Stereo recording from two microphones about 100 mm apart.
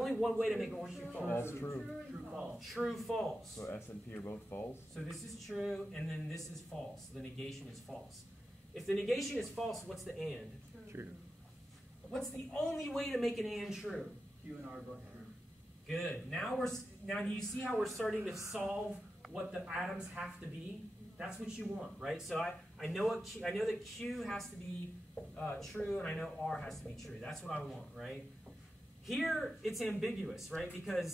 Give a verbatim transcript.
Only one way to make a one true false. That's true. True false. True false. So S and P are both false? So this is true, and then this is false. The negation is false. If the negation is false, what's the and? True. What's the only way to make an and true? Q and R both true. Good. Now we're now do you see how we're starting to solve what the atoms have to be? That's what you want, right? So I, I know what Q, I know that Q has to be uh, true, and I know R has to be true. That's what I want, right? Here, it's ambiguous, right? Because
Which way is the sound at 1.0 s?
10° left (ahead or behind).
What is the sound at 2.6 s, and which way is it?
Speech, centre (ahead or behind).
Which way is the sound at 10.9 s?
20° right (ahead or behind).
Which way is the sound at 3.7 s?
20° left (ahead or behind).